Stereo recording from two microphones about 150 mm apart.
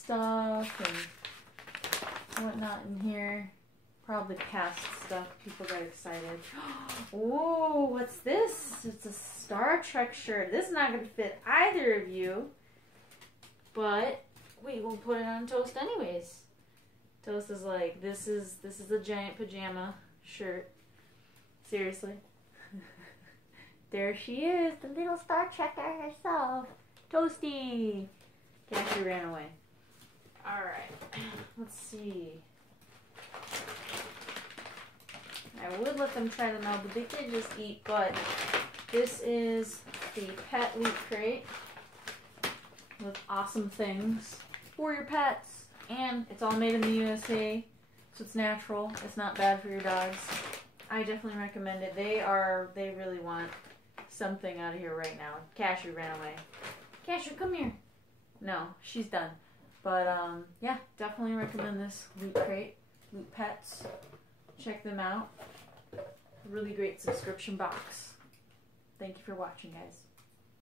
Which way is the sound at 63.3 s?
20° left (ahead or behind).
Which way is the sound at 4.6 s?
15° left (ahead or behind).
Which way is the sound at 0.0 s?
20° left (ahead or behind).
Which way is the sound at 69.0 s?
15° left (ahead or behind).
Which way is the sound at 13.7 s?
5° left (ahead or behind).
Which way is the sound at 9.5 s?
15° left (ahead or behind).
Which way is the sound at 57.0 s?
5° left (ahead or behind).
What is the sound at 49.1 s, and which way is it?
Speech, 5° left (ahead or behind).